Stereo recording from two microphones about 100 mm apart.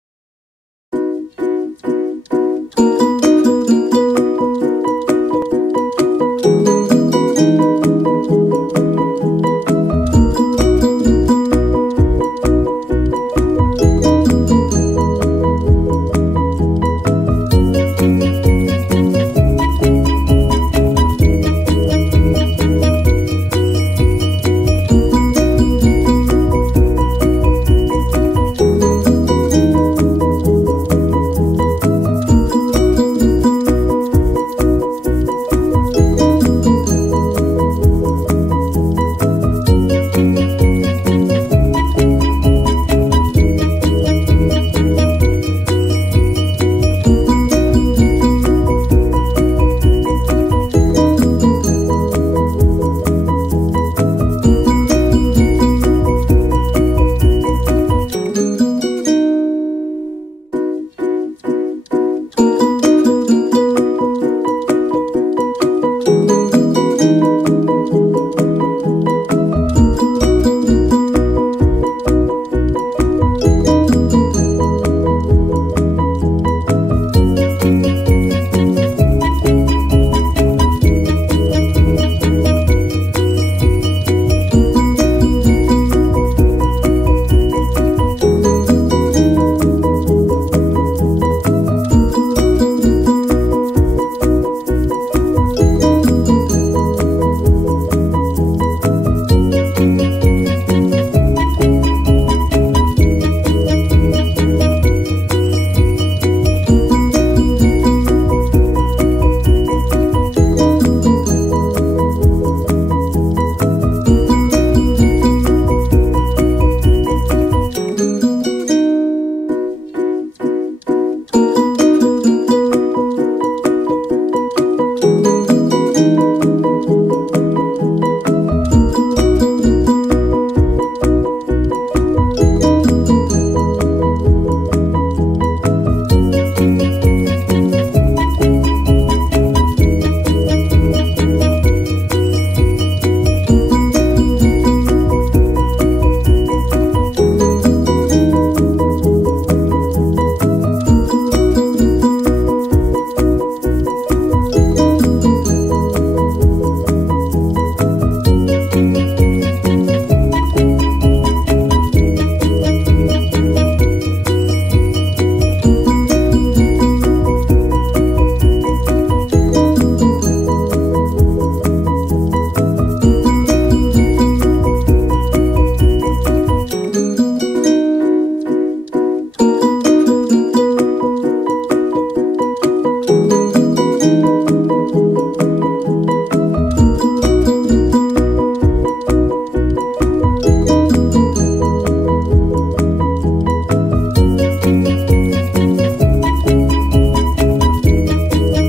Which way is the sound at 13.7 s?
Centre (ahead or behind).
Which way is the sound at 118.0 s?
5° left (ahead or behind).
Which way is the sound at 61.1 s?
20° right (ahead or behind).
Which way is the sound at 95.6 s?
Centre (ahead or behind).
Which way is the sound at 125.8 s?
Centre (ahead or behind).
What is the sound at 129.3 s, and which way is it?
Music, 5° left (ahead or behind).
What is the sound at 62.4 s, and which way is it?
Music, 10° left (ahead or behind).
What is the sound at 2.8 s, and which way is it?
Music, 5° left (ahead or behind).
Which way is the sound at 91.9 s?
5° left (ahead or behind).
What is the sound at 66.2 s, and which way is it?
Music, 5° left (ahead or behind).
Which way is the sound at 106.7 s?
5° left (ahead or behind).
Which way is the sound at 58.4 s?
5° left (ahead or behind).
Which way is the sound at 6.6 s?
5° left (ahead or behind).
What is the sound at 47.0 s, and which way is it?
Music, 5° left (ahead or behind).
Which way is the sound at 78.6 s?
5° right (ahead or behind).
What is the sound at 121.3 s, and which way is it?
Music, 10° left (ahead or behind).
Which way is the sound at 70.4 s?
5° left (ahead or behind).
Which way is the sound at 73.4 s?
Centre (ahead or behind).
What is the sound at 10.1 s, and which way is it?
Music, 5° left (ahead or behind).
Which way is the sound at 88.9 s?
Centre (ahead or behind).